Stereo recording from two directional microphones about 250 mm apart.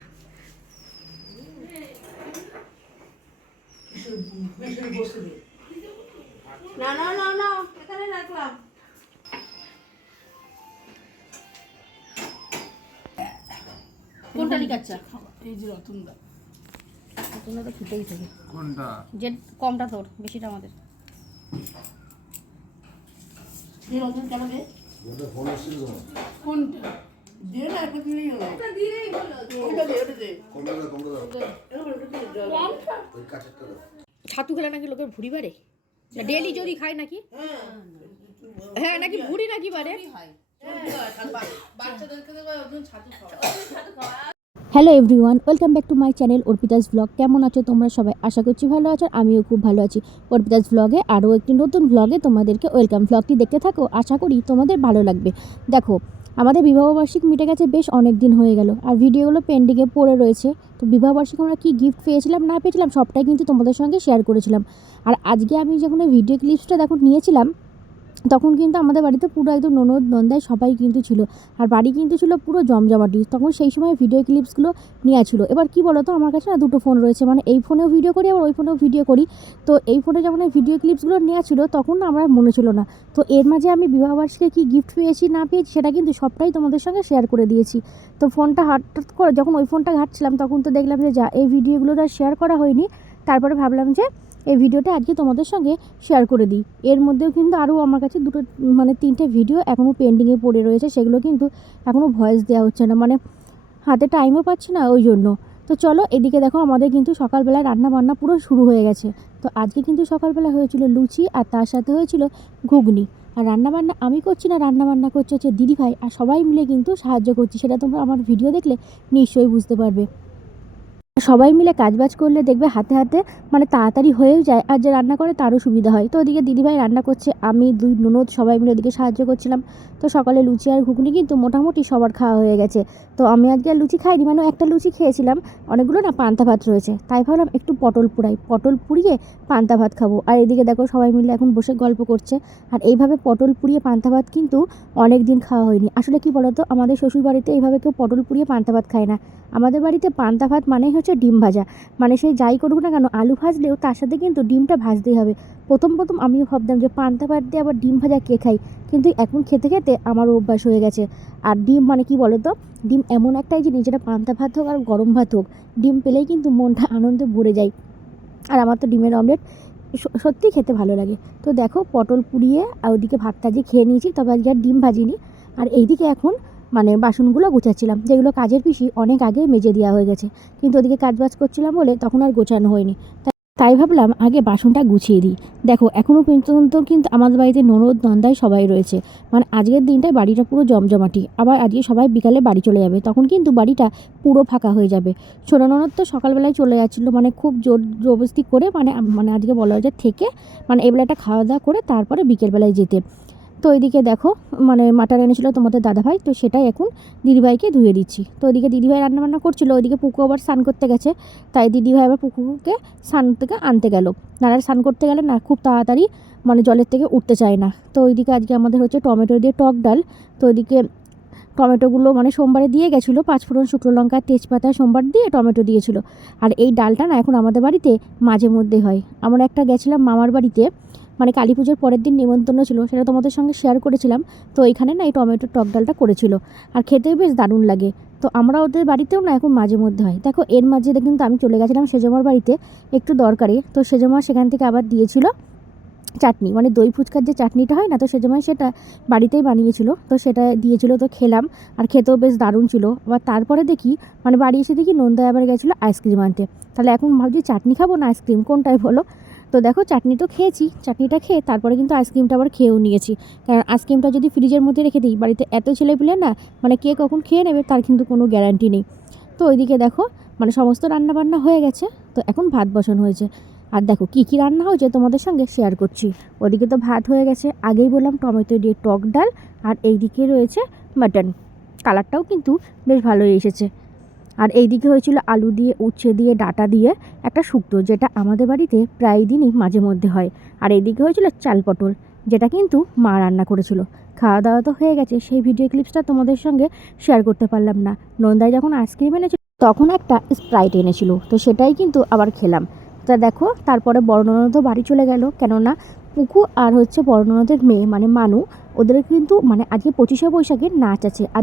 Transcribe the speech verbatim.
না না না না এখানে রাখলাম। কোনটা লিখাচ্ছা? এই যে রতনদা। রতনদা তো ফুটেই থাকে। কোনটা? যে কমটা তোর, বেশিটা আমাদের। এই রতন কেন রে? ওটা ফোন আসছিল তো। কোনটা? দে না একটা দিলেই হলো। ওটা দিলেই হলো। ওটা দে, ওটা দে। কোনটা দাও, কোনটা দাও। কমটা? ওই কাঁচাটা দাও। ছাতু খেলে নাকি লোকের ভুঁড়ি বাড়ে? না ডেইলি যদি খায় নাকি? হ্যাঁ। হ্যাঁ নাকি ভুঁড়ি নাকি বাড়ে? Hello everyone, welcome back to my channel Arpita's blog. কেমন আছো তোমরা সবাই? আশা করছি ভালো আছো, আমিও খুব ভালো আছি। অর্পিতাস ব্লগে আরও একটি নতুন ব্লগে তোমাদেরকে ওয়েলকাম। ব্লগটি দেখতে থাকো, আশা করি তোমাদের ভালো লাগবে। দেখো আমাদের বিবাহবার্ষিক মিটে গেছে বেশ অনেক দিন হয়ে গেল, আর ভিডিওগুলো পেন্ডিংয়ে পড়ে রয়েছে। তো বিবাহবার্ষিক আমরা কী গিফট পেয়েছিলাম না পেয়েছিলাম সবটাই কিন্তু তোমাদের সঙ্গে শেয়ার করেছিলাম। আর আজকে আমি যখন ভিডিও ক্লিপসটা দেখো নিয়েছিলাম তখন কিন্তু আমাদের বাড়িতে পুরো একদম ননদ নন্দায় সবাই কিন্তু ছিল, আর বাড়ি কিন্তু ছিল পুরো জমজমাটি। তখন সেই সময় ভিডিও ক্লিপসগুলো নেওয়া ছিল। এবার কি বলো তো, আমার কাছে না দুটো ফোন রয়েছে, মানে এই ফোনেও ভিডিও করি আবার ওই ফোনেও ভিডিও করি। তো এই ফোনে যখন ভিডিও ক্লিপসগুলো নেওয়া ছিল তখন না আমার মনে ছিল না। তো এর মাঝে আমি বিবাহবার্ষিকে কী গিফট পেয়েছি না পেয়েছি সেটা কিন্তু সবটাই তোমাদের সঙ্গে শেয়ার করে দিয়েছি। তো ফোনটা হঠাৎ করে যখন ওই ফোনটা ঘাঁটছিলাম তখন তো দেখলাম যে যা এই ভিডিওগুলো আর শেয়ার করা হয়নি। তারপরে ভাবলাম যে এই ভিডিওটা আজকে তোমাদের সঙ্গে শেয়ার করে দিই। এর মধ্যেও কিন্তু আরও আমার কাছে দুটো মানে তিনটে ভিডিও এখনও পেন্ডিংয়ে পড়ে রয়েছে, সেগুলো কিন্তু এখনও ভয়েস দেওয়া হচ্ছে না, মানে হাতে টাইমও পাচ্ছি না ওই জন্য। তো চলো এদিকে দেখো আমাদের কিন্তু সকালবেলায় রান্না বান্না পুরো শুরু হয়ে গেছে। তো আজকে কিন্তু সকালবেলা হয়েছিল লুচি আর তার সাথে হয়েছিল ঘুগনি। আর রান্নাবান্না আমি করছি না, রান্নাবান্না করছে হচ্ছে দিদিভাই, আর সবাই মিলে কিন্তু সাহায্য করছি। সেটা তোমরা আমার ভিডিও দেখলে নিশ্চয়ই বুঝতে পারবে। সবাই মিলে কাজবাজ করলে দেখবে হাতে হাতে মানে তাড়াতাড়ি হয়েও যায়, আর যে রান্না করে তারও সুবিধা হয়। তো ওদিকে দিদিভাই রান্না করছে, আমি দুই ননদ সবাই মিলে ওদিকে সাহায্য করছিলাম। তো সকালে লুচি আর ঘুগনি কিন্তু মোটামুটি সবার খাওয়া হয়ে গেছে। তো আমি আজকে আর লুচি খাইনি, মানে একটা লুচি খেয়েছিলাম, অনেকগুলো না পান্তা ভাত রয়েছে, তাই ভাবলাম একটু পটল পুড়াই, পটল পুড়িয়ে পান্তা ভাত খাবো। আর এদিকে দেখো সবাই মিলে এখন বসে গল্প করছে। আর এইভাবে পটল পুড়িয়ে পান্তা ভাত কিন্তু অনেক দিন খাওয়া হয়নি। আসলে কি বলো তো, আমাদের শ্বশুর বাড়িতে এইভাবে কেউ পটল পুড়িয়ে পান্তা ভাত খায় না। আমাদের বাড়িতে পান্তা ভাত মানেই হচ্ছে ডিম ভাজা, মানে সেই যাই করুক না কেন আলু ভাজলেও তার সাথে কিন্তু ডিমটা ভাজতেই হবে। প্রথম প্রথম আমিও ভাবতাম যে পান্তা ভাত দিয়ে আবার ডিম ভাজা কে খাই, কিন্তু এখন খেতে খেতে আমারও অভ্যাস হয়ে গেছে। আর ডিম মানে কি বলো তো, ডিম এমন একটাই জিনিস যেটা পান্তা ভাত হোক আর গরম ভাত হোক, ডিম পেলেই কিন্তু মনটা আনন্দে ভরে যায়। আর আমার তো ডিমের অমলেট সত্যিই খেতে ভালো লাগে। তো দেখো পটল পুড়িয়ে আর ওদিকে ভাতটা যে খেয়ে নিয়েছি, তবে আজকে আর ডিম ভাজিনি। আর এইদিকে এখন মানে বাসনগুলো গোছাচ্ছিলাম, যেগুলো কাজের পিসি অনেক আগে মেজে দেওয়া হয়ে গেছে, কিন্তু ওদিকে কাজবাজ করছিলাম বলে তখন আর গোছানো হয়নি। তাই ভাবলাম আগে বাসনটা গুছিয়ে দিই। দেখো এখনও পর্যন্ত কিন্তু আমাদের বাড়িতে ননদ নন্দাই সবাই রয়েছে, মানে আজকের দিনটায় বাড়িটা পুরো জমজমাটি। আবার আজকে সবাই বিকালে বাড়ি চলে যাবে, তখন কিন্তু বাড়িটা পুরো ফাঁকা হয়ে যাবে। ছোটো ননদ তো সকালবেলায় চলে যাচ্ছিলো, মানে খুব জোর জবরদস্তি করে, মানে মানে আজকে বলা যায় থেকে মানে এবেলাটা খাওয়া দাওয়া করে তারপরে বিকেলবেলায় যেতে। তো ওইদিকে দেখো মানে মাটন এনেছিলো তোমাদের দাদাভাই, তো সেটাই এখন দিদিভাইকে ধুয়ে দিচ্ছি। তো ওইদিকে দিদিভাই রান্নাবান্না করছিলো, ওইদিকে পুকু আবার স্নান করতে গেছে, তাই দিদিভাই আবার পুকুকে স্নান থেকে আনতে গেল। নানার স্নান করতে গেলে না খুব তাড়াতাড়ি মানে জলের থেকে উঠতে চায় না। তো ওইদিকে আজকে আমাদের হচ্ছে টমেটো দিয়ে টক ডাল। তো ওইদিকে টমেটোগুলো মানে সোমবারে দিয়ে গেছিলো, পাঁচফোড়ন শুকনো লঙ্কা তেজপাতা সোমবার দিয়ে টমেটো দিয়েছিলো। আর এই ডালটা না এখন আমাদের বাড়িতে মাঝে মধ্যে হয়। আমরা একটা গেছিলাম মামার বাড়িতে, মানে কালী পুজোর পরের দিন নিমন্ত্রণ ছিল, সেটা তোমাদের সঙ্গে শেয়ার করেছিলাম। তো এইখানে না এই টমেটোর টক ডালটা করেছিল, আর খেতেও বেশ দারুণ লাগে। তো আমরা ওদের বাড়িতেও না এখন মাঝে মধ্যে হয়। দেখো এর মাঝে কিন্তু আমি চলে গেছিলাম সেজমার বাড়িতে একটু দরকারে। তো সেজমা সেখান থেকে আবার দিয়েছিল চাটনি, মানে দই ফুচকার যে চাটনিটা হয় না, তো সেজমাই সেটা বাড়িতেই বানিয়েছিল, তো সেটা দিয়েছিল। তো খেলাম, আর খেতেও বেশ দারুণ ছিল। আবার তারপরে দেখি মানে বাড়ি এসে দেখি নন্দায় আবার গেছিলো আইসক্রিম আনতে। তাহলে এখন ভাবছি চাটনি খাবো না আইসক্রিম, কোনটাই বলো? তো দেখো চাটনি তো খেয়েছি, চাটনিটা খেয়ে তারপরে কিন্তু আইসক্রিমটা আবার খেয়েও নিয়েছি। কারণ আইসক্রিমটা যদি ফ্রিজের মধ্যে রেখে দিই, বাড়িতে এত ছেলেপিলে না মানে কে কখন খেয়ে নেবে তার কিন্তু কোনো গ্যারান্টি নেই। তো ওইদিকে দেখো মানে সমস্ত রান্নাবান্না হয়ে গেছে, তো এখন ভাত বসানো হয়েছে। আর দেখো কী কী রান্না হয়েছে তোমাদের সঙ্গে শেয়ার করছি। ওদিকে তো ভাত হয়ে গেছে, আগেই বললাম টমেটো দিয়ে টক ডাল, আর এইদিকে রয়েছে মাটন, কালারটাও কিন্তু বেশ ভালোই এসেছে। আর এইদিকে হয়েছিল আলু দিয়ে উচ্ছে দিয়ে ডাটা দিয়ে একটা শুক্তো, যেটা আমাদের বাড়িতে প্রায় দিনই মাঝে মধ্যে হয়। আর এইদিকে হয়েছিল চাল পটল, যেটা কিন্তু মা রান্না করেছিল। খাওয়া দাওয়া তো হয়ে গেছে, সেই ভিডিও ক্লিপসটা তোমাদের সঙ্গে শেয়ার করতে পারলাম না। নন্দাই যখন আইসক্রিম এনেছিল তখন একটা স্প্রাইট এনেছিল, তো সেটাই কিন্তু আবার খেলাম। তা দেখো তারপরে বড় ননদও বাড়ি চলে গেল, কেননা পুকু আর হচ্ছে বড় ননদের মেয়ে মানে মানু, ওদের কিন্তু মানে আজকে পঁচিশে বৈশাখের নাচ আছে।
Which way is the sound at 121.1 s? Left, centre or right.
Centre.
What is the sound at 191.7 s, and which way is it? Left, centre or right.
Speech, centre.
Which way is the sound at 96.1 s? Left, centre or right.
Centre.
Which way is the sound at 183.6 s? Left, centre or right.
Centre.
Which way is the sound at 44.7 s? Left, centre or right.
Right.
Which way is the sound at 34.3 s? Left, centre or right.
Left.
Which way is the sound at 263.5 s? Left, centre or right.
Centre.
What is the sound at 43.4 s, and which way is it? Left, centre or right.
Speech, left.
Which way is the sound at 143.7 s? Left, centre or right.
Centre.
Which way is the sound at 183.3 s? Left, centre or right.
Centre.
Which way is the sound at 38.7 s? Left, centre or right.
Left.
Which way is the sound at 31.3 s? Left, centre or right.
Right.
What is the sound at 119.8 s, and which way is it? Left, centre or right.
A woman's voice, centre.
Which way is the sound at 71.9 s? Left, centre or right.
Centre.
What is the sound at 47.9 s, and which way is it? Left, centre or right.
A woman's voice, right.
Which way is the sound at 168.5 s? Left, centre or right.
Centre.